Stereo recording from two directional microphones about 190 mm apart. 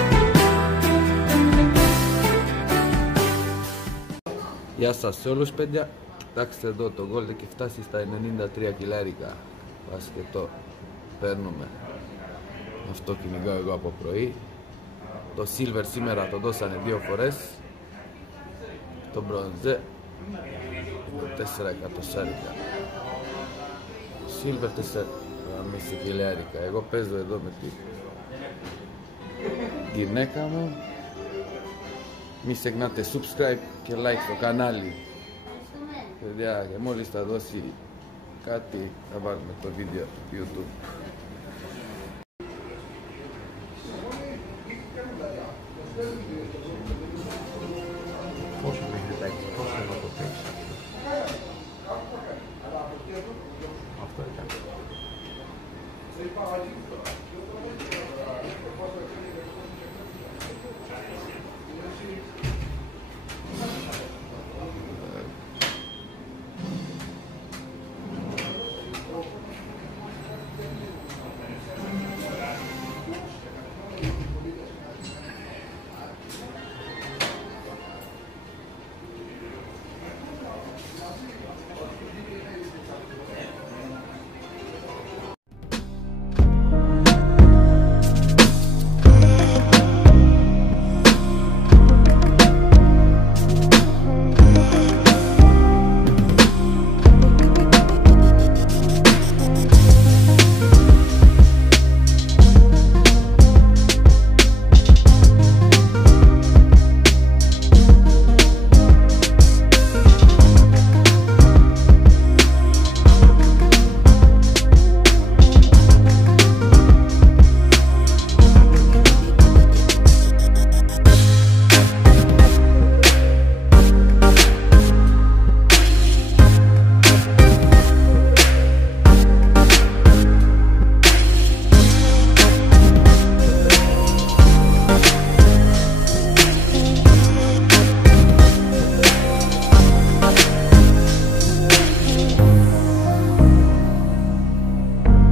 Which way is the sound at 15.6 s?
30° left (ahead or behind).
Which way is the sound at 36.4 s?
25° left (ahead or behind).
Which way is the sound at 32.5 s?
20° left (ahead or behind).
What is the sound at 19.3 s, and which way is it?
Speech, 25° left (ahead or behind).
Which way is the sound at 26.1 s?
30° left (ahead or behind).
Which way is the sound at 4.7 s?
30° left (ahead or behind).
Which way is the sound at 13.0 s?
35° left (ahead or behind).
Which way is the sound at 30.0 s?
25° left (ahead or behind).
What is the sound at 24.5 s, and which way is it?
Speech, 30° left (ahead or behind).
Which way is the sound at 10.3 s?
30° left (ahead or behind).